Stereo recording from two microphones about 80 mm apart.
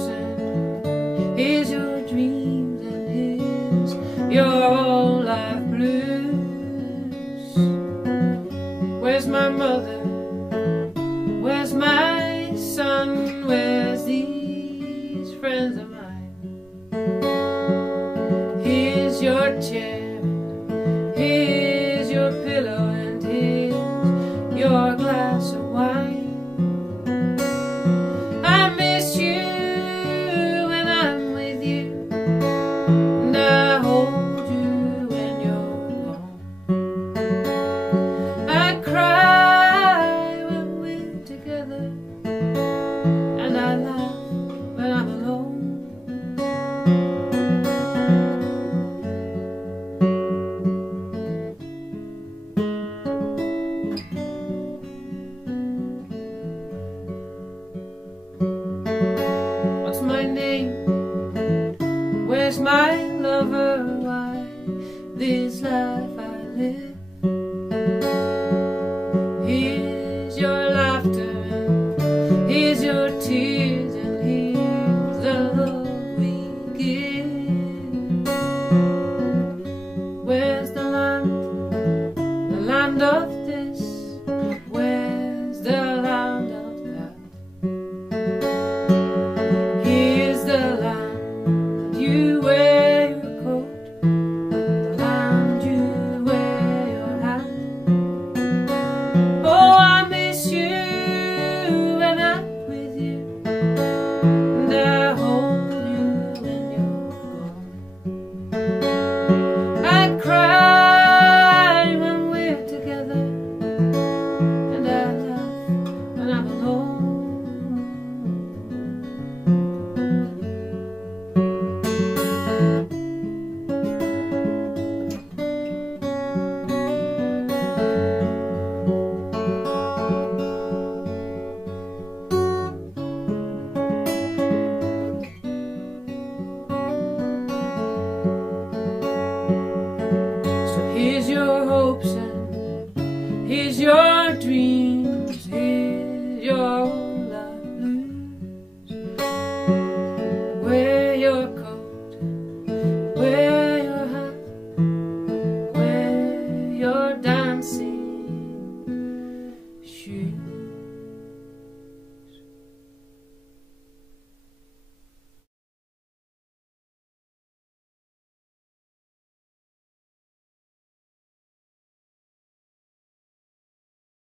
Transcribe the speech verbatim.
Here's your dreams and here's your whole life blues. Where's my mother? Where's my son? Where's these friends of mine? Here's your chair, here's your pillow, and here's your glass of wine. I miss you when I'm with you, and I hold you when you're gone. I cry when we're together, and I laugh when I'm alone. What's my name? Where's my lover? Why this life I live? Here's your laughter, and here's your tears, and here's the love we give. Where's the land, the land of this? Where's the land of that? Here's the land you wear your coat, the land you wear your hat. Oh, I miss you when I'm with you, and I hold you when you're gone. I cry when we're together, and I laugh when I'm alone. Here's your hopes and here's your dreams, here's your life blues. Wear your coat, wear your hat, wear your dancing shoes.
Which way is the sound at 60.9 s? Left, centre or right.
Centre.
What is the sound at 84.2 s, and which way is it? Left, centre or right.
Music, centre.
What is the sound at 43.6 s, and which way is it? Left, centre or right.
Music, centre.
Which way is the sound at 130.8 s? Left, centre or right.
Centre.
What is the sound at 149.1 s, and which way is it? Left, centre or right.
Guitar, centre.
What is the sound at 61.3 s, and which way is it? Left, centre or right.
Music, centre.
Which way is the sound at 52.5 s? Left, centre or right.
Centre.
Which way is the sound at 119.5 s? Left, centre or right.
Centre.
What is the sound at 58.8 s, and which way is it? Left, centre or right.
Music, centre.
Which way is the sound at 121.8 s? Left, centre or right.
Centre.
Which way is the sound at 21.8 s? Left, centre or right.
Centre.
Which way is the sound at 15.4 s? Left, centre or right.
Centre.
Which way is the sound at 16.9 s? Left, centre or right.
Centre.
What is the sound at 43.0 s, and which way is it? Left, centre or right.
Music, centre.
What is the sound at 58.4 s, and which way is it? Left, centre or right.
Guitar, centre.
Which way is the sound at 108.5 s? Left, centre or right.
Centre.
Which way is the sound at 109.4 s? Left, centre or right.
Centre.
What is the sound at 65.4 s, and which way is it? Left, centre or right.
Music, centre.